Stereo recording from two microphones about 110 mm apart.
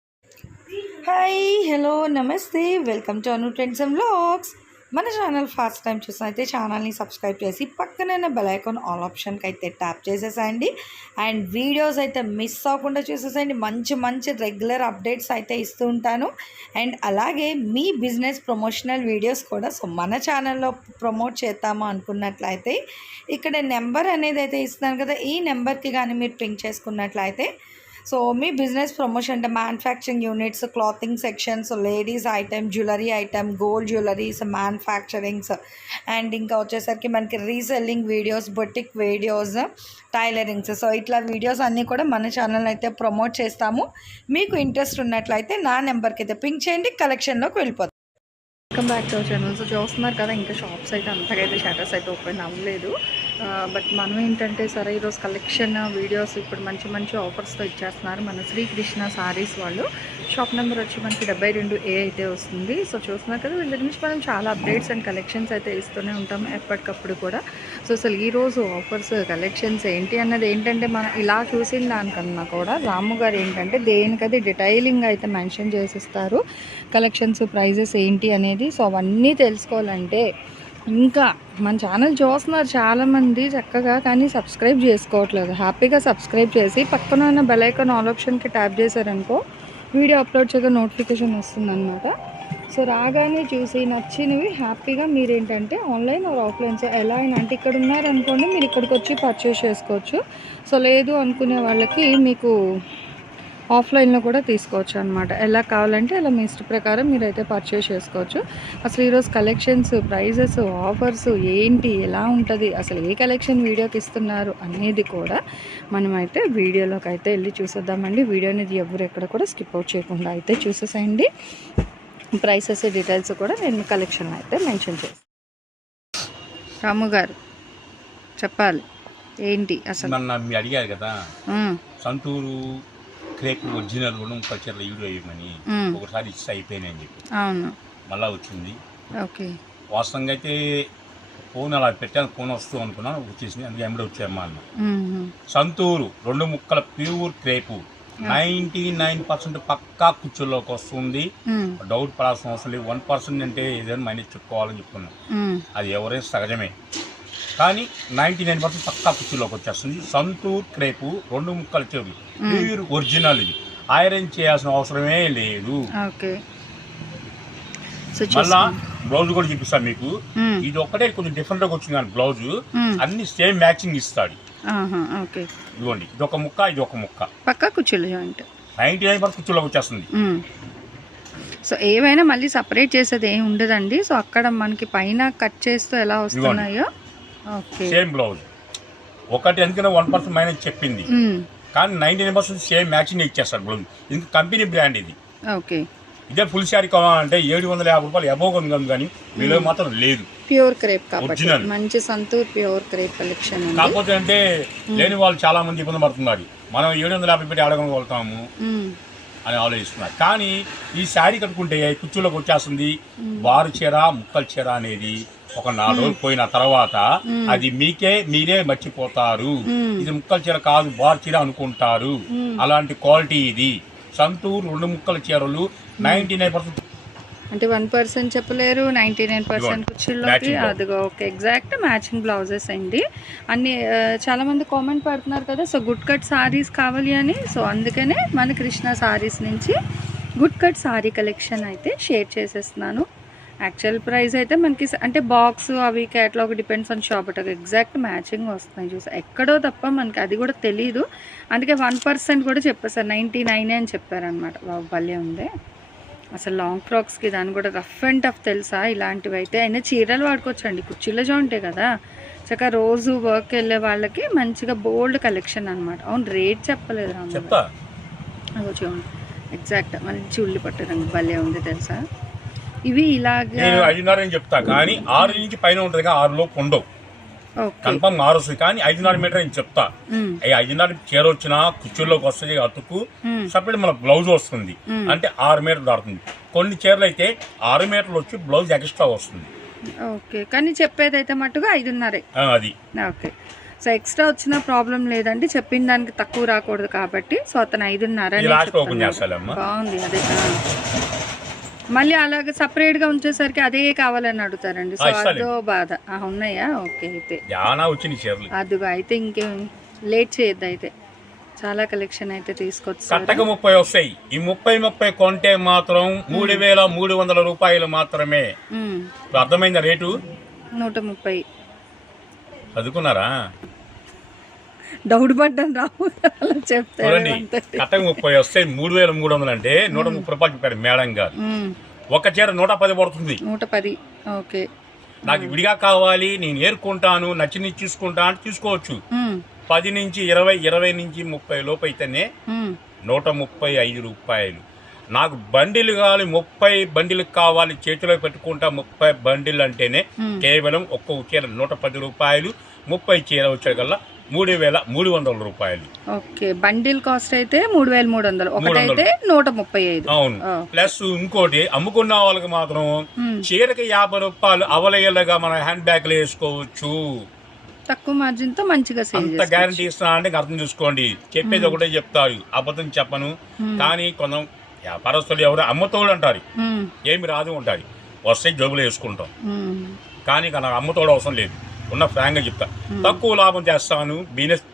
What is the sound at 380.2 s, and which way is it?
Speech, 10° left (ahead or behind).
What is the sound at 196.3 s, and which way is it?
A man's voice, 5° left (ahead or behind).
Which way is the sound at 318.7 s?
15° right (ahead or behind).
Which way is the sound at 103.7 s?
55° right (ahead or behind).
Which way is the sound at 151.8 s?
5° right (ahead or behind).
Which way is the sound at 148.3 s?
Centre (ahead or behind).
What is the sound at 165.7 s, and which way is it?
Speech, 15° right (ahead or behind).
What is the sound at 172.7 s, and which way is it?
Speech, 20° right (ahead or behind).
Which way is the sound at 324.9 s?
20° right (ahead or behind).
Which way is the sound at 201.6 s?
30° right (ahead or behind).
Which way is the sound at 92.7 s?
90° right.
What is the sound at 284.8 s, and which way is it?
Speech, 25° right (ahead or behind).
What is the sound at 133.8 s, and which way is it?
A man's voice, centre (ahead or behind).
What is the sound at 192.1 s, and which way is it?
A man's voice, 10° left (ahead or behind).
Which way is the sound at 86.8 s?
45° right (ahead or behind).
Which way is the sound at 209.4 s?
10° left (ahead or behind).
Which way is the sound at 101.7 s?
50° right (ahead or behind).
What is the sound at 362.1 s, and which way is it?
Speech, 10° left (ahead or behind).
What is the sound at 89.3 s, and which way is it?
Speech, 90° right.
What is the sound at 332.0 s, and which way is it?
A man's voice, 5° left (ahead or behind).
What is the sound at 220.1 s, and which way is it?
Speech, centre (ahead or behind).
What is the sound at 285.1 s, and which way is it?
A man's voice, centre (ahead or behind).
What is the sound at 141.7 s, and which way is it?
Speech, 15° right (ahead or behind).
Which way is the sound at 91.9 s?
70° right (ahead or behind).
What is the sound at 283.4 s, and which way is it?
A man's voice, centre (ahead or behind).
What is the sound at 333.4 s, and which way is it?
Speech, 10° right (ahead or behind).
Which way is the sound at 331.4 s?
5° right (ahead or behind).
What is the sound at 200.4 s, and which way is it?
Speech, 30° right (ahead or behind).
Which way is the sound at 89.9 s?
70° right (ahead or behind).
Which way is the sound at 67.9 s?
10° right (ahead or behind).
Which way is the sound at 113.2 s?
50° right (ahead or behind).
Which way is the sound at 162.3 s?
20° right (ahead or behind).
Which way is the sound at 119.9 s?
45° right (ahead or behind).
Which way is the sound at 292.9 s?
20° right (ahead or behind).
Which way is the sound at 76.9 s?
60° right (ahead or behind).